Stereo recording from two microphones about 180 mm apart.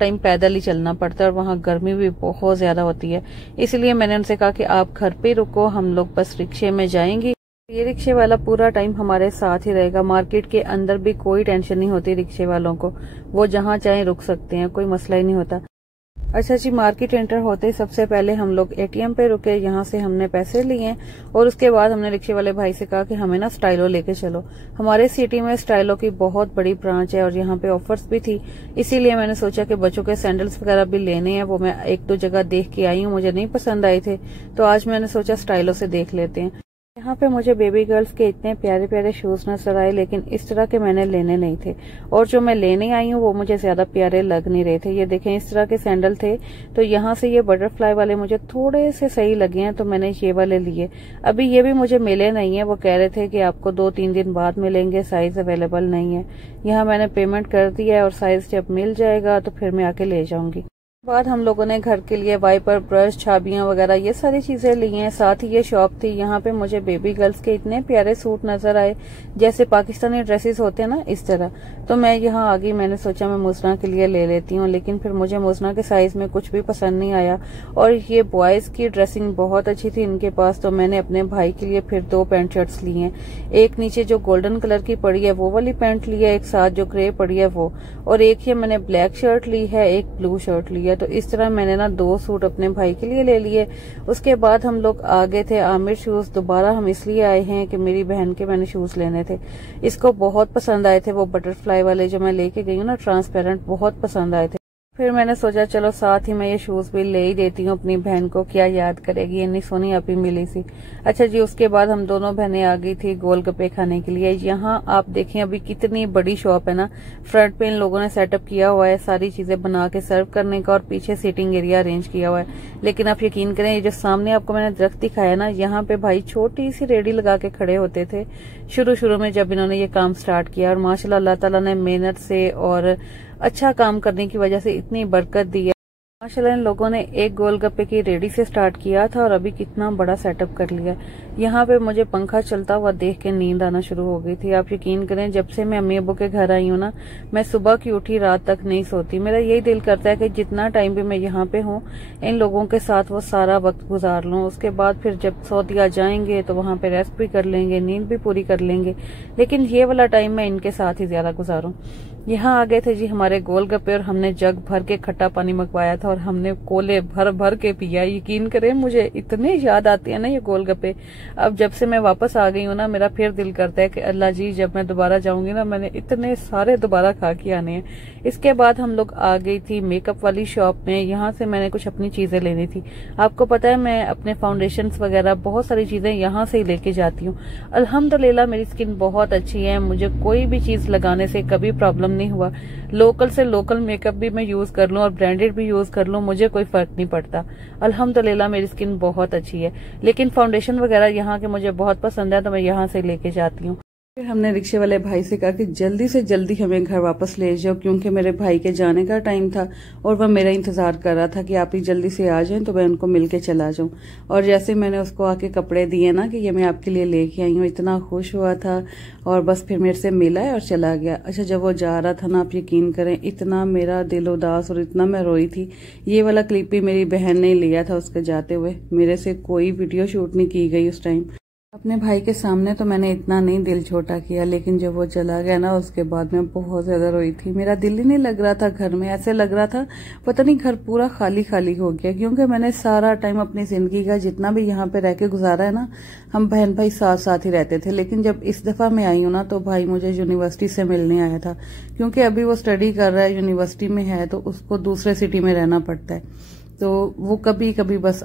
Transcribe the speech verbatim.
Time पैदल ही चलना पड़ता है और वहाँ गर्मी भी बहुत ज्यादा होती है। इसलिए मैंने उनसे कहा कि आप घर पे रुको, हम लोग बस रिक्शे में जाएंगे। ये रिक्शे वाला पूरा टाइम हमारे साथ ही रहेगा। मार्केट के अंदर भी कोई टेंशन नहीं होती रिक्शे वालों को, वो जहाँ चाहे रुक सकते हैं, कोई मसला ही नहीं होता। अच्छा जी, मार्केट एंटर होते सबसे पहले हम लोग एटीएम पे रुके, यहाँ से हमने पैसे लिए और उसके बाद हमने रिक्शे वाले भाई से कहा कि हमें ना स्टाइलो लेके चलो। हमारे सिटी में स्टाइलो की बहुत बड़ी ब्रांच है और यहाँ पे ऑफर्स भी थी, इसीलिए मैंने सोचा कि बच्चों के सैंडल्स वगैरह भी लेने हैं। वो मैं एक दो जगह देख के आई हूँ, मुझे नहीं पसंद आए थे, तो आज मैंने सोचा स्टाइलो से देख लेते हैं। यहाँ पे मुझे बेबी गर्ल्स के इतने प्यारे प्यारे शूज नजर आए, लेकिन इस तरह के मैंने लेने नहीं थे और जो मैं लेने आई हूँ वो मुझे ज्यादा प्यारे लग नहीं रहे थे। ये देखें, इस तरह के सैंडल थे, तो यहाँ से ये बटरफ्लाई वाले मुझे थोड़े से सही लगे हैं, तो मैंने ये वाले लिए। अभी ये भी मुझे मिले नहीं है, वो कह रहे थे कि आपको दो तीन दिन बाद मिलेंगे, साइज अवेलेबल नहीं है। यहाँ मैंने पेमेंट कर दिया है और साइज जब मिल जाएगा तो फिर मैं आके ले जाऊंगी। बाद हम लोगों ने घर के लिए वाइपर, ब्रश, छाबियां वगैरह ये सारी चीजें ली हैं। साथ ही ये शॉप थी, यहाँ पे मुझे बेबी गर्ल्स के इतने प्यारे सूट नजर आए, जैसे पाकिस्तानी ड्रेसेस होते हैं ना, इस तरह। तो मैं यहाँ आ गई, मैंने सोचा मैं मुस्ना के लिए ले लेती हूँ, लेकिन फिर मुझे मुस्ना के साइज में कुछ भी पसंद नहीं आया। और ये बॉयज की ड्रेसिंग बहुत अच्छी थी इनके पास, तो मैंने अपने भाई के लिए फिर दो पैंट शर्ट्स ली हैं। एक नीचे जो गोल्डन कलर की पड़ी है वो वाली पैंट ली है, एक साथ जो ग्रे पड़ी है वो, और एक ये मैंने ब्लैक शर्ट ली है, एक ब्लू शर्ट ली है। तो इस तरह मैंने ना दो सूट अपने भाई के लिए ले लिए। उसके बाद हम लोग आ गए थे आमिर शूज। दोबारा हम इसलिए आए हैं कि मेरी बहन के मैंने शूज लेने थे, इसको बहुत पसंद आए थे। वो बटरफ्लाई वाले जो मैं लेके गई हूँ ना, ट्रांसपेरेंट, बहुत पसंद आए थे। फिर मैंने सोचा चलो साथ ही मैं ये शूज भी ले ही देती हूँ अपनी बहन को, क्या याद करेगी, इतनी सोनी अभी मिली सी। अच्छा जी, उसके बाद हम दोनों बहनें आ गई थी गोलगप्पे खाने के लिए। यहाँ आप देखें अभी कितनी बड़ी शॉप है ना, फ्रंट पे इन लोगों ने सेटअप किया हुआ है सारी चीजें बना के सर्व करने का, और पीछे सीटिंग एरिया अरेंज किया हुआ है। लेकिन आप यकीन करें, ये जो सामने आपको मैंने दरख्त दिखाया ना, यहाँ पे भाई छोटी सी रेडी लगा के खड़े होते थे शुरू शुरू में जब इन्होंने ये काम स्टार्ट किया। और माशाल्लाह अल्लाह ताला ने मेहनत से और अच्छा काम करने की वजह से इतनी बरकत दी है। माशाल्लाह इन लोगों ने एक गोलगप्पे की रेडी से स्टार्ट किया था और अभी कितना बड़ा सेटअप कर लिया। यहाँ पे मुझे पंखा चलता हुआ देख के नींद आना शुरू हो गई थी। आप यकीन करें, जब से मैं अम्मी अब्बू के घर आई हूँ ना, मैं सुबह की उठी रात तक नहीं सोती। मेरा यही दिल करता है कि जितना टाइम भी मैं यहाँ पे हूँ इन लोगों के साथ वो सारा वक्त गुजार लूँ। उसके बाद फिर जब सऊदीया जाएंगे तो वहाँ पे रेस्ट भी कर लेंगे, नींद भी पूरी कर लेंगे, लेकिन ये वाला टाइम मैं इनके साथ ही ज्यादा गुजारूं। यहाँ आ गए थे जी हमारे गोलगप्पे और हमने जग भर के खट्टा पानी मंगवाया था और हमने कोले भर भर के पिया। यकीन करें, मुझे इतने याद आते हैं ना ये गोलगप्पे। अब जब से मैं वापस आ गई हूँ ना, मेरा फिर दिल करता है कि अल्लाह जी जब मैं दोबारा जाऊंगी ना, मैंने इतने सारे दोबारा खा के आने हैं। इसके बाद हम लोग आ गई थी मेकअप वाली शॉप में। यहाँ से मैंने कुछ अपनी चीजें लेनी थी। आपको पता है मैं अपने फाउंडेशन वगैरह बहुत सारी चीजें यहाँ से ही लेके जाती हूँ। अल्हम्दुलिल्लाह मेरी स्किन बहुत अच्छी है, मुझे कोई भी चीज लगाने से कभी प्रॉब्लम नहीं हुआ। लोकल से लोकल मेकअप भी मैं यूज कर लूं और ब्रांडेड भी यूज कर लूं, मुझे कोई फर्क नहीं पड़ता। अल्हम्दुलिल्लाह मेरी स्किन बहुत अच्छी है। लेकिन फाउंडेशन वगैरह यहाँ के मुझे बहुत पसंद है, तो मैं यहाँ से लेके जाती हूँ। फिर हमने रिक्शे वाले भाई से कहा कि जल्दी से जल्दी हमें घर वापस ले जाओ, क्योंकि मेरे भाई के जाने का टाइम था और वह मेरा इंतजार कर रहा था कि आप ही जल्दी से आ जाएं तो मैं उनको मिल के चला जाऊं। और जैसे मैंने उसको आके कपड़े दिए ना कि ये मैं आपके लिए लेके आई हूँ, इतना खुश हुआ था और बस फिर मेरे से मिला है और चला गया। अच्छा, जब वो जा रहा था ना, आप यकीन करें इतना मेरा दिल उदास और इतना मैं रोई थी। ये वाला क्लिप भी मेरी बहन ने लिया था उसके जाते हुए, मेरे से कोई वीडियो शूट नहीं की गई उस टाइम। अपने भाई के सामने तो मैंने इतना नहीं दिल छोटा किया, लेकिन जब वो चला गया ना उसके बाद मैं बहुत ज्यादा रोई थी। मेरा दिल ही नहीं लग रहा था घर में, ऐसे लग रहा था पता नहीं घर पूरा खाली खाली हो गया, क्योंकि मैंने सारा टाइम अपनी जिंदगी का जितना भी यहाँ पे रह के गुजारा है ना, हम बहन भाई साथ साथ ही रहते थे। लेकिन जब इस दफा मैं आई हूँ ना, तो भाई मुझे यूनिवर्सिटी से मिलने आया था, क्योंकि अभी वो स्टडी कर रहा है, यूनिवर्सिटी में है, तो उसको दूसरे सिटी में रहना पड़ता है। तो वो कभी कभी बस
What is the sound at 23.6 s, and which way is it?
A woman's voice, 10° right (ahead or behind).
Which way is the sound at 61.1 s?
15° right (ahead or behind).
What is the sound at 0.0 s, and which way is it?
A woman's voice, centre (ahead or behind).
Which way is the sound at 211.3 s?
5° right (ahead or behind).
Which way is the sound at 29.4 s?
10° right (ahead or behind).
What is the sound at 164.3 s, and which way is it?
Speech, 5° right (ahead or behind).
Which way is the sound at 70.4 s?
15° right (ahead or behind).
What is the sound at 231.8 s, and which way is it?
A woman's voice, 15° right (ahead or behind).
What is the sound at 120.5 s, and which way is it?
Speech, 10° right (ahead or behind).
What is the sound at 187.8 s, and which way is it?
Speech, 5° right (ahead or behind).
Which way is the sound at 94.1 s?
15° right (ahead or behind).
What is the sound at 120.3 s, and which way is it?
A woman's voice, centre (ahead or behind).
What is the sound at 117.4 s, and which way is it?
Speech, 15° right (ahead or behind).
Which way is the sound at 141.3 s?
5° right (ahead or behind).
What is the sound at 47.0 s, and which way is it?
Speech, 5° right (ahead or behind).